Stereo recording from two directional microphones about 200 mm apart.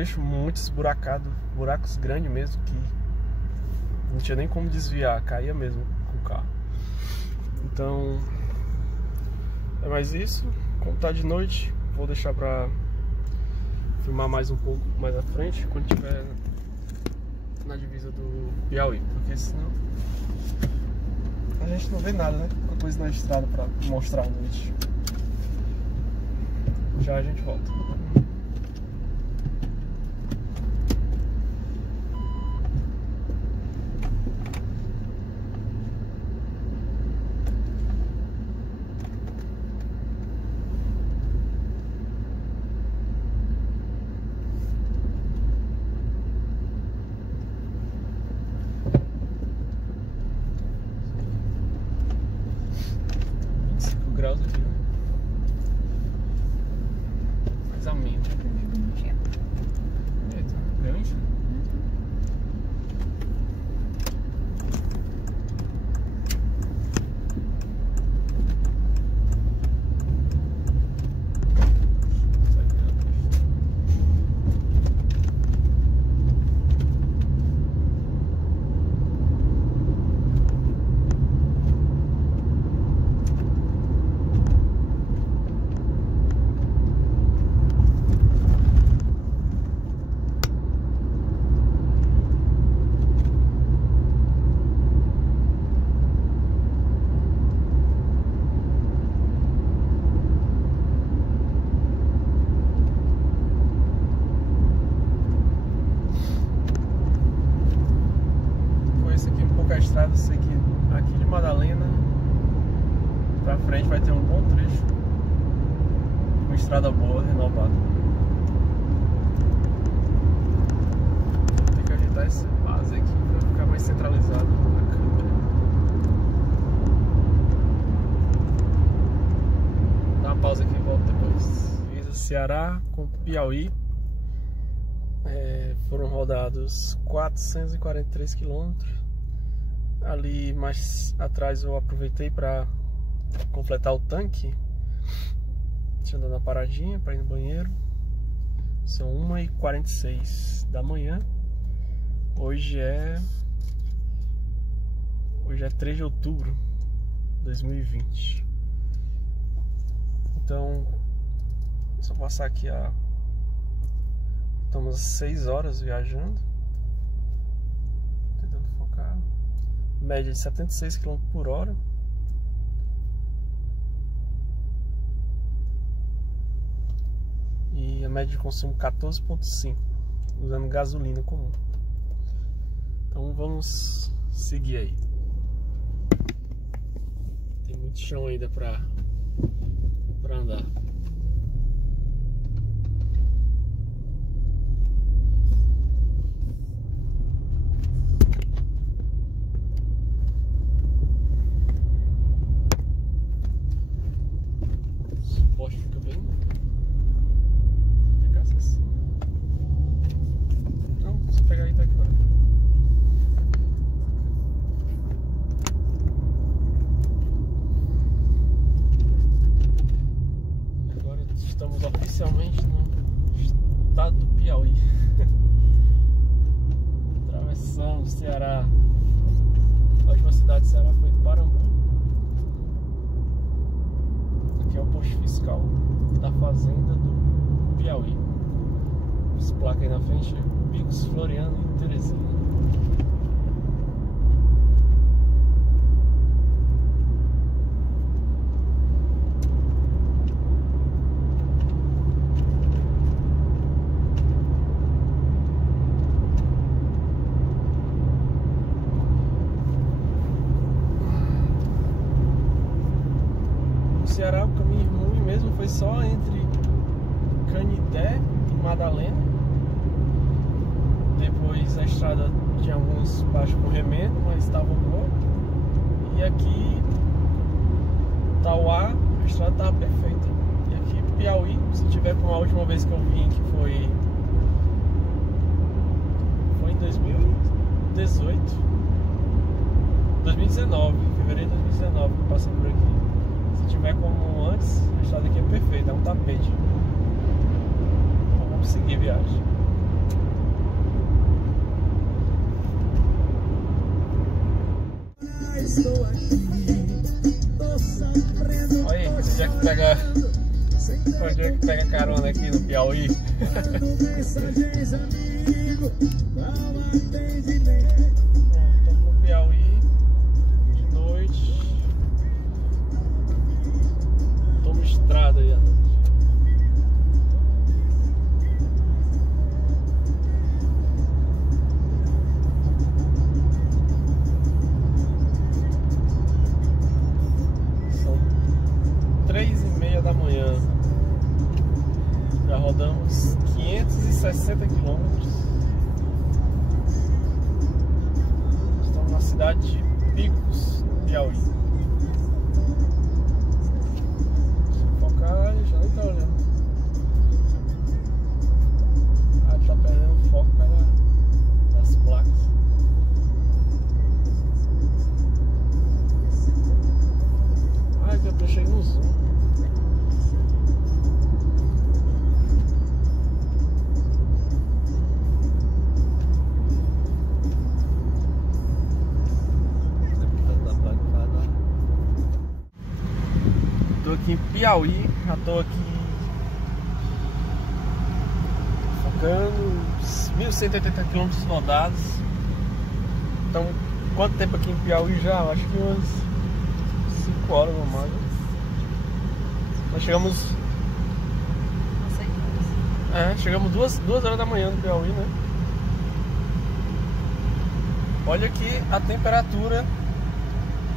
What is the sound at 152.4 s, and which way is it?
Speech, 5° left (ahead or behind).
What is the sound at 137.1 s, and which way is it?
Speech, 15° left (ahead or behind).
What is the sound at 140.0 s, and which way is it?
Speech, 10° left (ahead or behind).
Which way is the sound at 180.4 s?
15° left (ahead or behind).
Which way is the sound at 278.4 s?
35° left (ahead or behind).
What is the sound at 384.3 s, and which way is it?
Vehicle, 10° left (ahead or behind).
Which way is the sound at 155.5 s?
5° left (ahead or behind).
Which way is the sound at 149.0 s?
10° left (ahead or behind).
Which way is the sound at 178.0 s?
15° left (ahead or behind).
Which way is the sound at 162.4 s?
15° left (ahead or behind).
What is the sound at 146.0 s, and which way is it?
Speech, 10° left (ahead or behind).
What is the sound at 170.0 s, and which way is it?
Speech, 15° left (ahead or behind).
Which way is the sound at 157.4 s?
10° left (ahead or behind).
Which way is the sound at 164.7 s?
10° left (ahead or behind).